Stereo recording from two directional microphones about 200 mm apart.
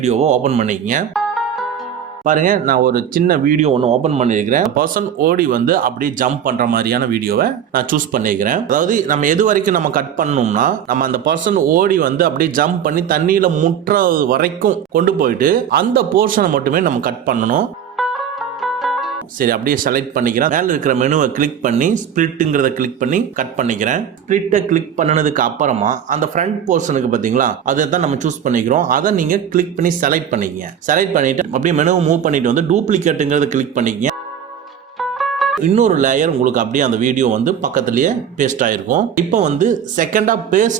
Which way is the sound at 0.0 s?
35° right (ahead or behind).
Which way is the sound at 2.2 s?
40° right (ahead or behind).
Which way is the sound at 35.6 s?
35° right (ahead or behind).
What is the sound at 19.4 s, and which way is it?
Speech, 45° right (ahead or behind).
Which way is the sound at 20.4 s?
40° right (ahead or behind).